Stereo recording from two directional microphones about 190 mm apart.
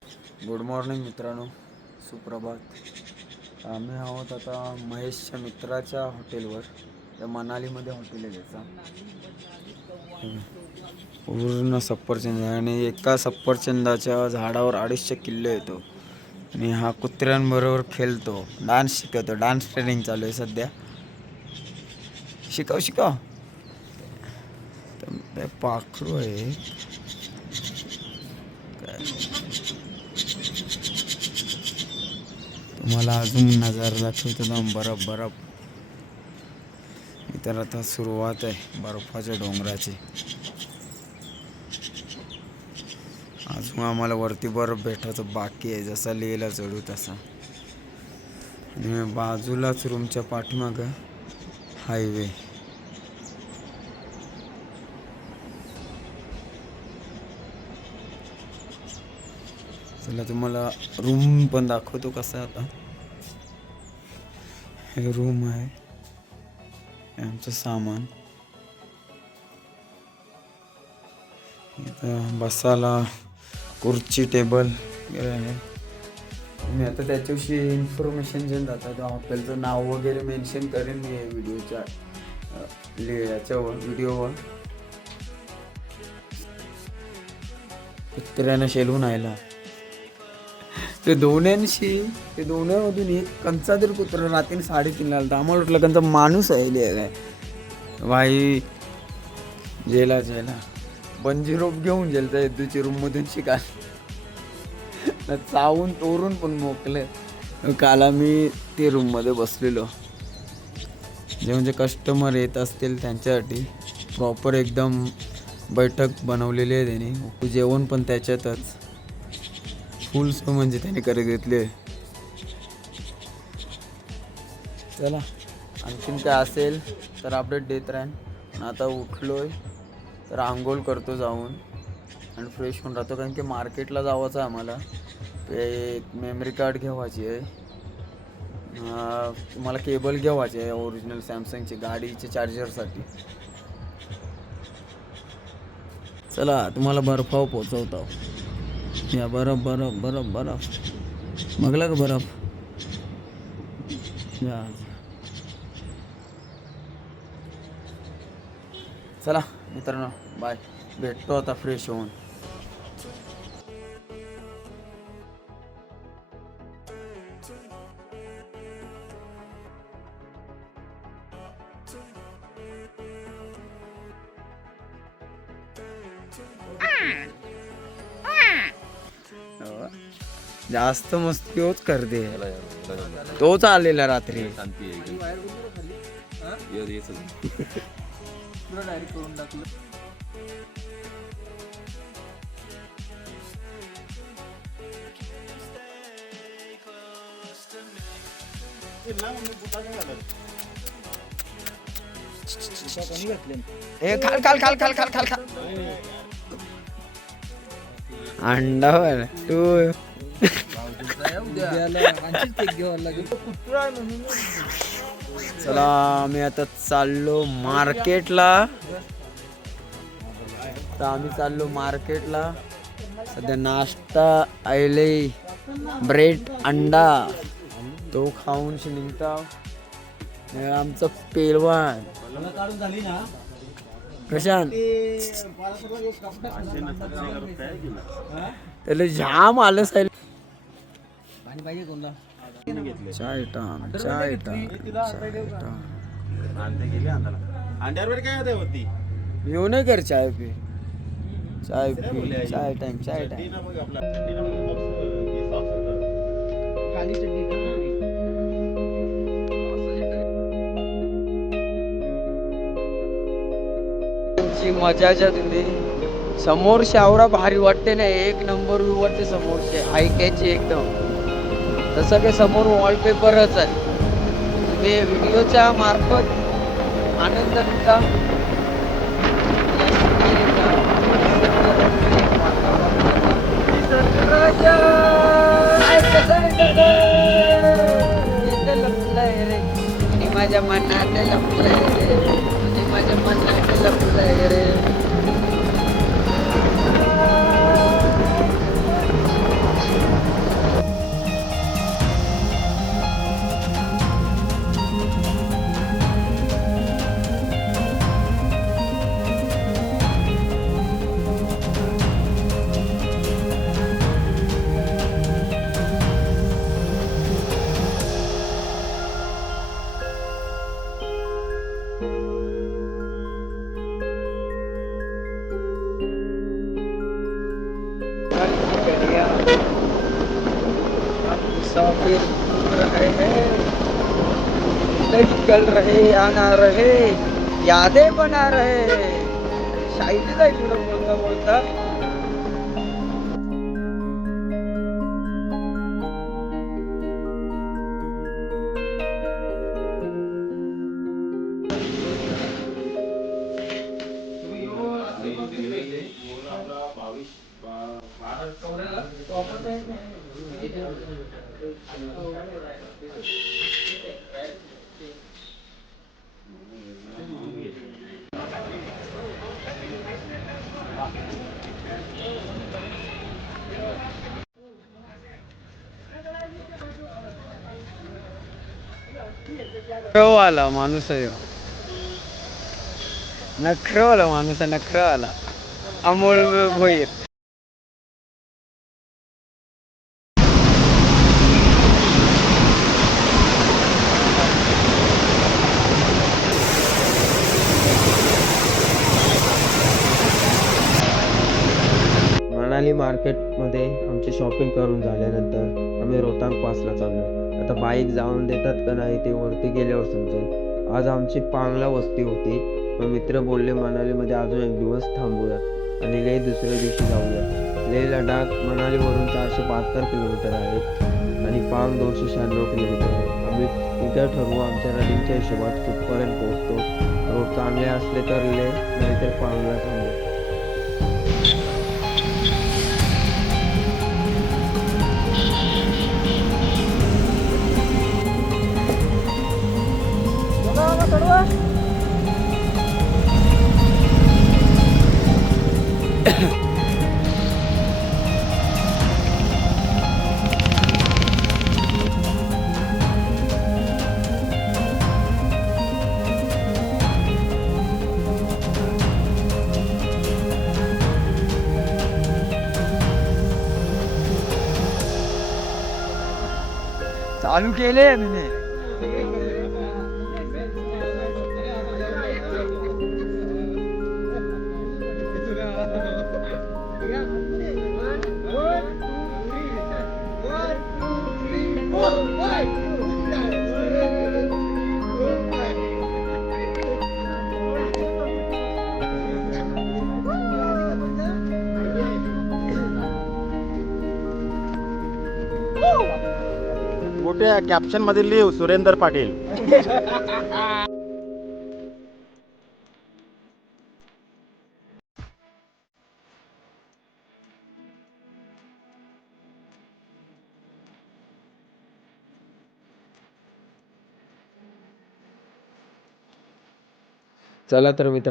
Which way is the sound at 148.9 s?
20° left (ahead or behind).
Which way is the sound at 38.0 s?
10° left (ahead or behind).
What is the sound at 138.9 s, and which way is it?
Speech, 5° right (ahead or behind).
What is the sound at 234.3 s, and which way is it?
Speech, centre (ahead or behind).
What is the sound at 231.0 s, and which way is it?
Speech, 25° right (ahead or behind).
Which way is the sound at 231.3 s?
5° right (ahead or behind).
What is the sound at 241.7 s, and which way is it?
Speech, 50° left (ahead or behind).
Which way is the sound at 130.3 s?
5° right (ahead or behind).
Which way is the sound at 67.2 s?
Centre (ahead or behind).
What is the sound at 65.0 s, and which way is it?
Speech, 5° left (ahead or behind).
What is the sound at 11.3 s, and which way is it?
Speech, centre (ahead or behind).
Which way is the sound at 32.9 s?
Centre (ahead or behind).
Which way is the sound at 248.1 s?
70° right (ahead or behind).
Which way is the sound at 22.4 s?
Centre (ahead or behind).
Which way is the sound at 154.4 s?
5° left (ahead or behind).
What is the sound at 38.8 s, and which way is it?
Speech, 15° left (ahead or behind).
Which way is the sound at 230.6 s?
50° right (ahead or behind).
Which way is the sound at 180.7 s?
Centre (ahead or behind).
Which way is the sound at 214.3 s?
45° left (ahead or behind).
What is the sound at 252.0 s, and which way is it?
Speech, 50° left (ahead or behind).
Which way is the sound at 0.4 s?
Centre (ahead or behind).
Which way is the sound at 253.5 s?
55° left (ahead or behind).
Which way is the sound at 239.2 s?
Centre (ahead or behind).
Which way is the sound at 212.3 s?
Centre (ahead or behind).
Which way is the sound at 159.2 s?
Centre (ahead or behind).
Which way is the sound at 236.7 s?
15° right (ahead or behind).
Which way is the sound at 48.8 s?
5° right (ahead or behind).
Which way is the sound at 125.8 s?
5° right (ahead or behind).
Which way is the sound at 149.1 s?
Centre (ahead or behind).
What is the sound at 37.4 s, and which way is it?
Speech, centre (ahead or behind).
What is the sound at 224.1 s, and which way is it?
Speech, 5° right (ahead or behind).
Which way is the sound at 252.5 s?
Centre (ahead or behind).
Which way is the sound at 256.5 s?
Centre (ahead or behind).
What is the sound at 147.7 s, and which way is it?
A man's voice, 5° left (ahead or behind).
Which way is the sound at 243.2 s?
25° right (ahead or behind).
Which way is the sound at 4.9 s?
Centre (ahead or behind).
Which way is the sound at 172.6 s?
Centre (ahead or behind).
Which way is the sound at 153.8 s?
20° left (ahead or behind).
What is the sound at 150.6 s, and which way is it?
Speech, 20° left (ahead or behind).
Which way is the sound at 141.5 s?
5° right (ahead or behind).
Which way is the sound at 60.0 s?
Centre (ahead or behind).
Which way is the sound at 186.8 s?
Centre (ahead or behind).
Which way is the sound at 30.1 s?
20° right (ahead or behind).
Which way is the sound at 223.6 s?
25° right (ahead or behind).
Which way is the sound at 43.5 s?
Centre (ahead or behind).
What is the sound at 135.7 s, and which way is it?
Speech, centre (ahead or behind).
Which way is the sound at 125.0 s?
50° right (ahead or behind).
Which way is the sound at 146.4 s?
5° left (ahead or behind).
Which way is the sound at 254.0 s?
Centre (ahead or behind).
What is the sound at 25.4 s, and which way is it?
Speech, centre (ahead or behind).